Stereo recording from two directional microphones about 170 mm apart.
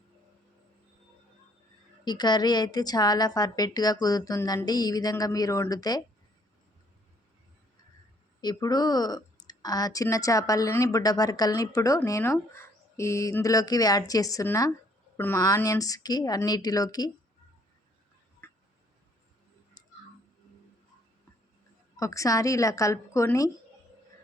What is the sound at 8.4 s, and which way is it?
A woman's voice, 25° left (ahead or behind).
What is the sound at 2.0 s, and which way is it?
A woman's voice, 25° left (ahead or behind).